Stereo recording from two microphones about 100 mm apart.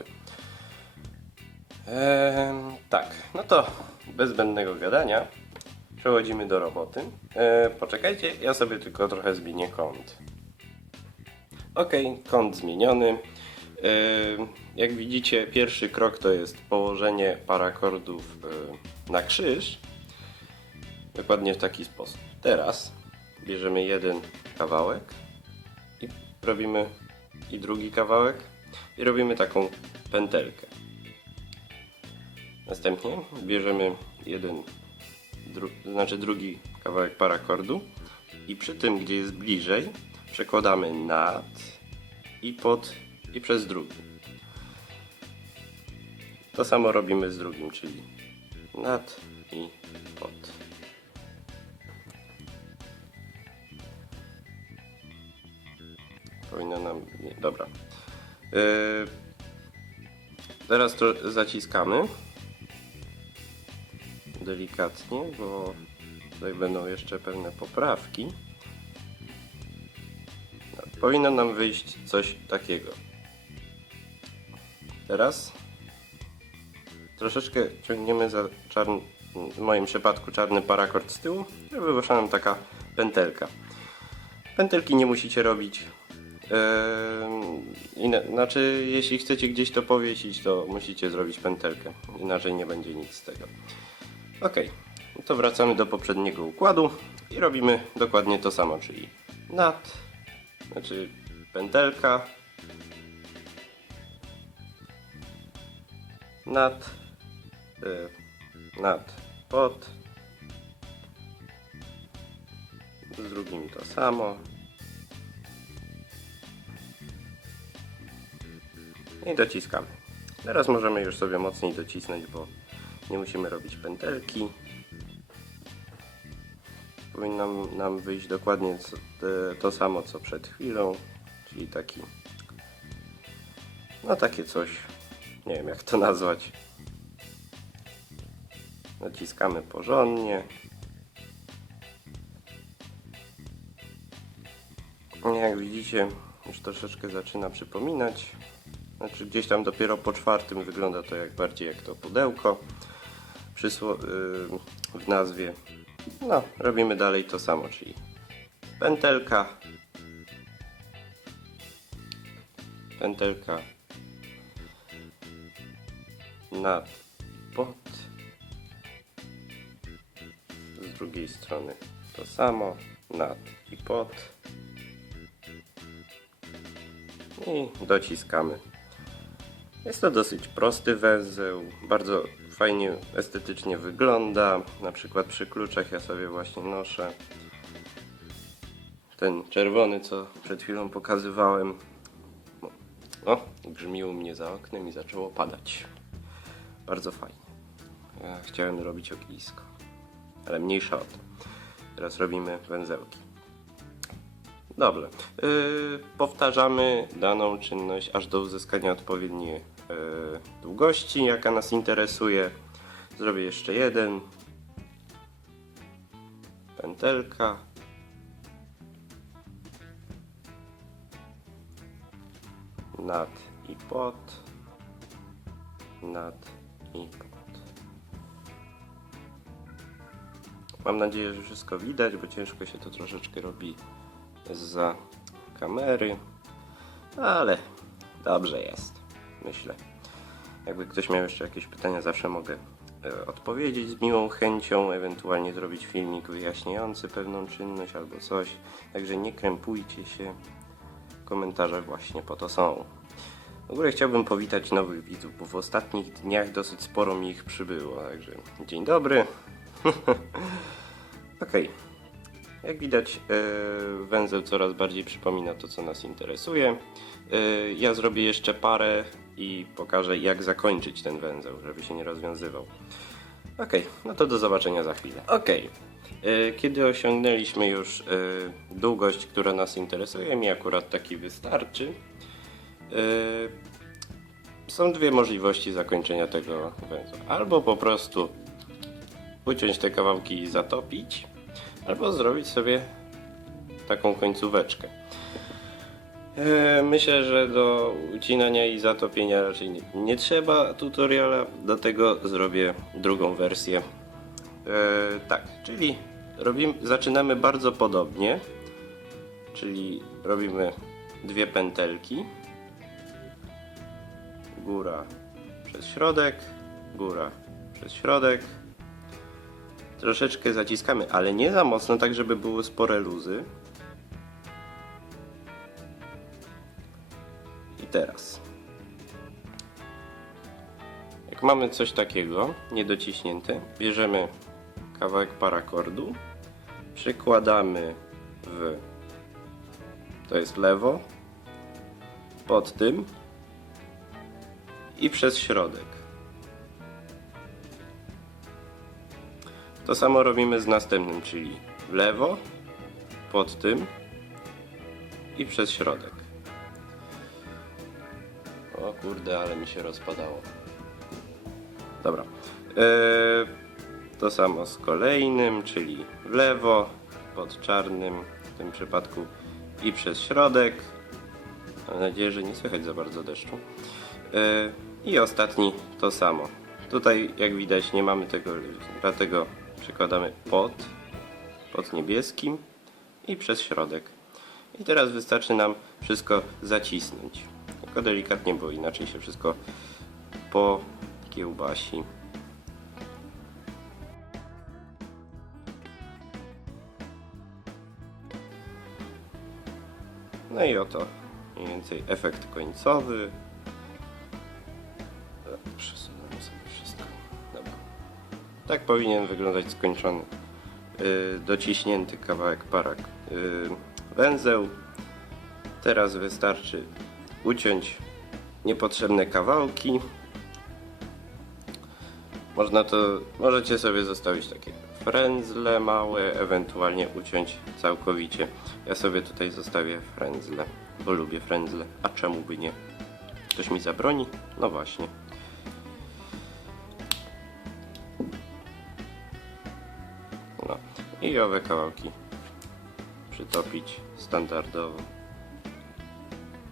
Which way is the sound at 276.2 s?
90° right.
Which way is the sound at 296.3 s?
65° right (ahead or behind).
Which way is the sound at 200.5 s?
45° right (ahead or behind).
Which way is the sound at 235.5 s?
60° right (ahead or behind).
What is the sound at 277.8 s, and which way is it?
Speech, 25° right (ahead or behind).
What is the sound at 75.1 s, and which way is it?
Speech, 40° right (ahead or behind).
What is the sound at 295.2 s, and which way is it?
Music, 65° right (ahead or behind).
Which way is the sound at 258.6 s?
10° right (ahead or behind).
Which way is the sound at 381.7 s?
45° right (ahead or behind).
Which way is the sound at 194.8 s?
40° right (ahead or behind).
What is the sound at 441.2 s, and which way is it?
Speech, 65° right (ahead or behind).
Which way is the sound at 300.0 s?
70° right (ahead or behind).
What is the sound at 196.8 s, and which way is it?
Speech, 30° right (ahead or behind).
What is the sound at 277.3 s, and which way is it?
Speech, 45° right (ahead or behind).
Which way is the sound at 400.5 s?
60° right (ahead or behind).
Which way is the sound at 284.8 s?
45° right (ahead or behind).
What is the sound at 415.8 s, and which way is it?
Speech, 50° right (ahead or behind).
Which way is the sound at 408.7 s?
60° right (ahead or behind).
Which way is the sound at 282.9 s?
55° right (ahead or behind).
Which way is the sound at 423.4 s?
40° right (ahead or behind).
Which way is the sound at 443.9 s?
45° right (ahead or behind).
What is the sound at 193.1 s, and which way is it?
Speech, 5° right (ahead or behind).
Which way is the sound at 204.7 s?
30° right (ahead or behind).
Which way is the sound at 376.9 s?
45° right (ahead or behind).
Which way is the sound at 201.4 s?
30° right (ahead or behind).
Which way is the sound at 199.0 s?
35° right (ahead or behind).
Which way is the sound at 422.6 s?
55° right (ahead or behind).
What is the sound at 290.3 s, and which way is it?
Speech, 85° right.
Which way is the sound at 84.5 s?
30° right (ahead or behind).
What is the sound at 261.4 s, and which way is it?
Speech, 30° right (ahead or behind).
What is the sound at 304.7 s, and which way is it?
Speech, 30° right (ahead or behind).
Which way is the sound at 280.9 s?
90° right.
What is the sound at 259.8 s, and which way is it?
Speech, 20° right (ahead or behind).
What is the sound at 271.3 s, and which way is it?
Speech, 35° right (ahead or behind).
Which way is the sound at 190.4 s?
25° right (ahead or behind).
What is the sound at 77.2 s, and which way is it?
Speech, 35° right (ahead or behind).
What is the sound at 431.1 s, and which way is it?
Speech, 50° right (ahead or behind).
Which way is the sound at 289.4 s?
40° right (ahead or behind).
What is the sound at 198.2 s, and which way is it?
Speech, 65° right (ahead or behind).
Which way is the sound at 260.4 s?
35° right (ahead or behind).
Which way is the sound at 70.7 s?
35° right (ahead or behind).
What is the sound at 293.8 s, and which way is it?
Speech, 45° right (ahead or behind).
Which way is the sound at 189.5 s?
80° right.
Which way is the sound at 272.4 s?
30° right (ahead or behind).